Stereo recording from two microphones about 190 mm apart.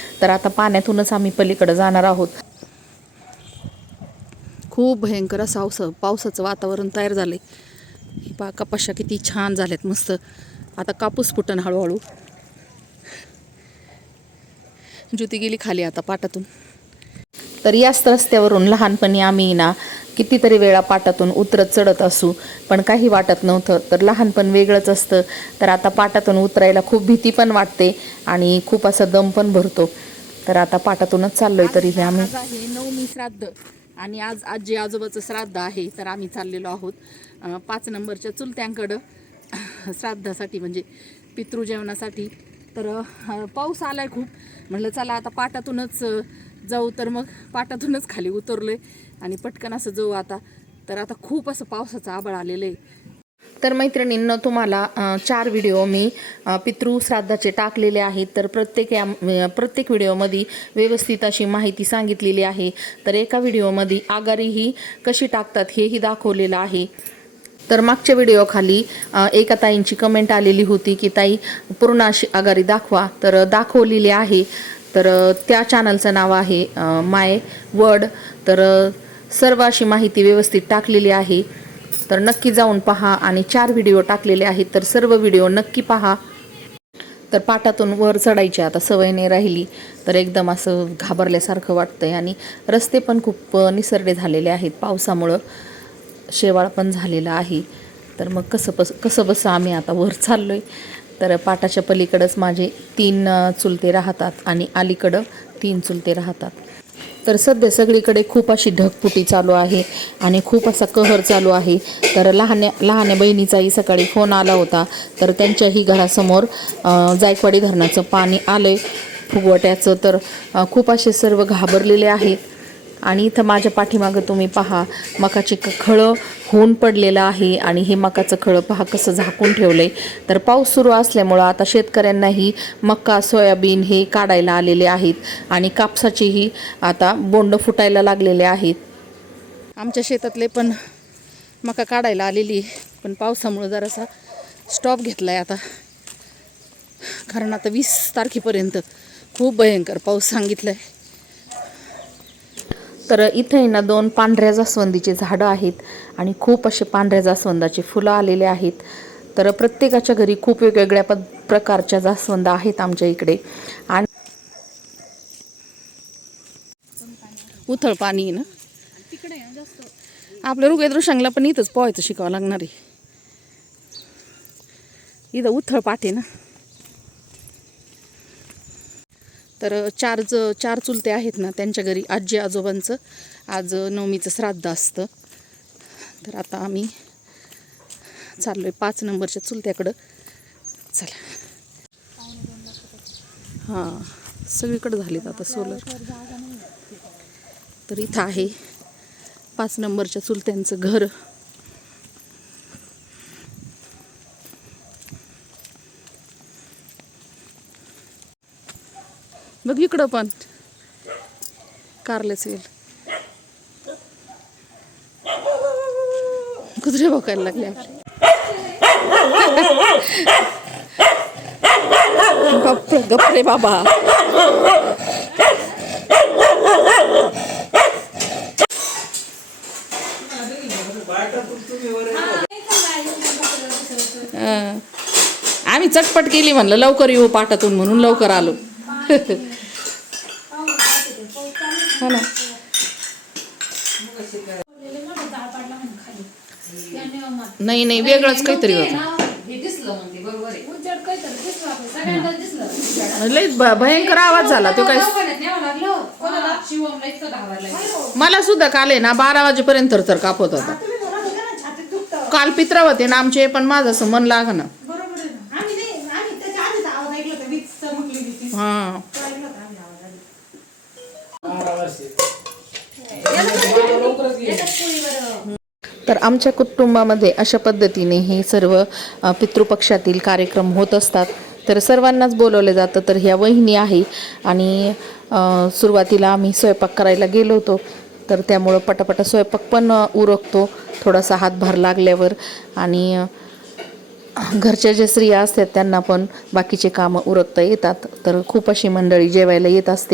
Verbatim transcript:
तर आता पाण्यातूनच आम्ही पलीकडे जाणार आहोत. खूप भयंकर असं पावस पावसाचं वातावरण तयार झालं आहे. ही पा कपाशा किती छान झाल्यात मस्त. आता कापूस फुटन हळूहळू. ज्योती गेली खाली आता पाटातून. तर याच रस्त्यावरून लहानपणी आम्ही ना कितीतरी वेळा पाटातून उतरत चढत असू, पण काही वाटत नव्हतं. तर लहानपण वेगळंच असतं. तर आता पाटातून उतरायला खूप भीती पण वाटते आणि खूप असं दम पण भरतो. तर आता पाटातूनच चाललोय. तरी आम्ही आहे नवमी श्राद्ध आणि आज आजी आजोबाचं श्राद्ध आहे. तर आम्ही चाललेलो आहोत पाच नंबरच्या चुलत्यांकडं श्राद्धासाठी, म्हणजे पितृजेवणासाठी. तर पाऊस आलाय खूप. म्हटलं चला आता पाटातूनच जाऊ. तर मग पाटातूनच खाली उतरलोय आणि पटकन असं जाऊ आता. तर आता खूप असं पावसाचं आभाळ आलेलं आहे. तर मैत्रिणींनो, तुम्हाला चार व्हिडिओ मी पितृश्राद्धाचे टाकलेले आहेत. तर प्रत्येक या प्रत्येक व्हिडिओमध्ये व्यवस्थित अशी माहिती सांगितलेली आहे. तर एका व्हिडिओमध्ये आगारी ही कशी टाकतात हेही दाखवलेलं आहे. तर मागच्या व्हिडिओखाली एका ताईंची कमेंट आलेली होती की ताई पूर्ण अशी आगारी दाखवा. तर दाखवलेली आहे. तर त्या चॅनलचं नाव आहे माय वर्ड. तर सर्व अशी माहिती व्यवस्थित टाकलेली आहे. तर नक्की जाऊन पहा. आणि चार व्हिडिओ टाकलेले आहेत. तर सर्व व्हिडिओ नक्की पहा. तर पाटातून वर चढायची आता सवय नाही राहिली. तर एकदम असं घाबरल्यासारखं वाटतंय. आणि रस्ते पण खूप निसरडे झालेले आहेत पावसामुळं. शेवाळ पण झालेला आहे. तर मग कसं बस कसं बसं आम्ही आता वर चाललोय. तर पाटाच्या पलीकडंच माझे तीन चुलते राहतात आणि अलीकडं तीन चुलते राहतात. तर सध्या सगळीकडे खूप अशी ढगफुटी चालू आहे आणि खूप असा कहर चालू आहे. तर लहान लहान बहिणीचाही सकाळी फोन आला होता. तर त्यांच्याही घरासमोर जायकवाडी धरणाचं पाणी आलंय फुगवट्याचं. तर खूप असे सर्व घाबरलेले आहेत. आणि इथं माझ्या पाठीमागं तुम्ही पहा मकाचे खळं होऊन पडलेलं आहे. आणि हे मकाचं खळं पहा कसं झाकून ठेवलंय. तर पाऊस सुरू असल्यामुळं आता शेतकऱ्यांनाही मका सोयाबीन हे काढायला आलेले आहेत. आणि कापसाचेही आता बोंड फुटायला लागलेले आहेत. आमच्या शेतातले पण मका काढायला आलेली, पण पावसामुळं जरासा स्टॉप घेतलाय आता. कारण आता वीस तारखेपर्यंत खूप भयंकर पाऊस सांगितलाय. तर इथे ना दोन पांढऱ्या जास्वंदीचे झाडं आहेत आणि खूप असे पांढऱ्या जास्वंदाचे फुलं आलेले आहेत. तर प्रत्येकाच्या घरी खूप वेगवेगळ्या पद प्रकारच्या जास्वंद आहेत आमच्या इकडे. आणि उथळ पाणी ना आपल्या रुगेद्र शांगला पण इथंच पोहायचं शिकावं लागणार आहे. इथं उथळ पाठ आहे ना. तर चार ज चार चुलते आहेत ना, त्यांच्या घरी आजी आजोबांचं आज नवमीचं श्राद्ध असतं. तर आता आम्ही चाललो आहे पाच नंबरच्या चुलत्याकडं. चला. हां, सगळीकडे झालेत आता सोलर. तर इथं आहे पाच नंबरच्या चुलत्यांचं घर. बघ इकडं पण कारलेच वेल कुत्रे भोकायला लागले. गप्प गप्प रे बाबा. आम्ही चटपट केली म्हणलं लवकर येऊ पाटातून म्हणून लवकर आलो. हो ना. नाही नाही वेगळंच काहीतरी होतं. लय भयंकर आवाज झाला तो. काय मला सुद्धा काल आहे ना बारा वाजेपर्यंत तर तर कापत होता. काल पित्रा होते ना आमचे, पण माझं असं मन लाग ना. हा तर आमच्या कुटुंबामध्ये अशा पद्धतीने हे सर्व पितृपक्षातील कार्यक्रम होत असतात. तर सर्वांनाच बोलवलं जातं. तर ह्या वहिनी आहे आणि सुरुवातीला आम्ही स्वयंपाक करायला गेलो होतो. तर त्यामुळं पटापटा स्वयंपाक पण उरकतो थोडासा हातभार लागल्यावर. आणि घरच्या ज्या स्त्रिया असतात त्यांना पण बाकीचे कामं उरकता येतात. तर खूप अशी मंडळी जेवायला येत असते.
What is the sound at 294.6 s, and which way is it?
Speech, 20° right (ahead or behind).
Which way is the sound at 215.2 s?
30° right (ahead or behind).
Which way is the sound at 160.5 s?
5° left (ahead or behind).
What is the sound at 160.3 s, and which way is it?
A woman's voice, 15° right (ahead or behind).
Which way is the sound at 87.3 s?
20° right (ahead or behind).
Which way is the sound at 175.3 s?
10° left (ahead or behind).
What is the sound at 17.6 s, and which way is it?
A woman's voice, 20° right (ahead or behind).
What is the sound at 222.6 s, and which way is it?
Speech, 15° right (ahead or behind).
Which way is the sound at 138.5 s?
20° right (ahead or behind).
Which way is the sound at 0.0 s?
10° right (ahead or behind).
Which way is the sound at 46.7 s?
10° left (ahead or behind).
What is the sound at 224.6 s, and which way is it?
Dog, 10° left (ahead or behind).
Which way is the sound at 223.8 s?
20° left (ahead or behind).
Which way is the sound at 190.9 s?
Centre (ahead or behind).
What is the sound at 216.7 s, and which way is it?
Speech, centre (ahead or behind).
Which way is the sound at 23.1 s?
15° right (ahead or behind).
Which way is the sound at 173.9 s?
55° left (ahead or behind).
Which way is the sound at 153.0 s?
10° right (ahead or behind).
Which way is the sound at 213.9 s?
65° right (ahead or behind).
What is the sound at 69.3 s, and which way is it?
A woman's voice, 20° right (ahead or behind).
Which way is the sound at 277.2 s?
20° right (ahead or behind).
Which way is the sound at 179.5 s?
Centre (ahead or behind).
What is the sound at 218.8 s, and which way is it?
Dog, 5° right (ahead or behind).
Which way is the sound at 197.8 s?
Centre (ahead or behind).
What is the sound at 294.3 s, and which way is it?
A woman's voice, 5° left (ahead or behind).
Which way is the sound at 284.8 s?
20° right (ahead or behind).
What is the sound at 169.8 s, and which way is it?
Speech, 5° right (ahead or behind).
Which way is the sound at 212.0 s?
Centre (ahead or behind).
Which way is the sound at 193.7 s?
Centre (ahead or behind).